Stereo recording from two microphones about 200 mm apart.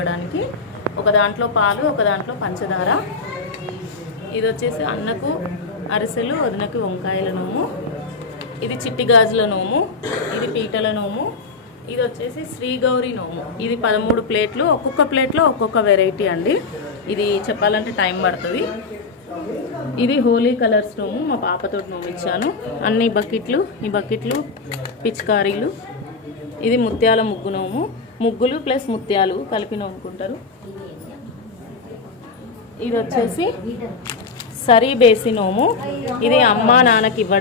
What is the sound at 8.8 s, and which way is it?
A woman's voice, 85° left.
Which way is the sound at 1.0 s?
90° left.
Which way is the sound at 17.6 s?
55° left (ahead or behind).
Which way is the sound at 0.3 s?
70° left (ahead or behind).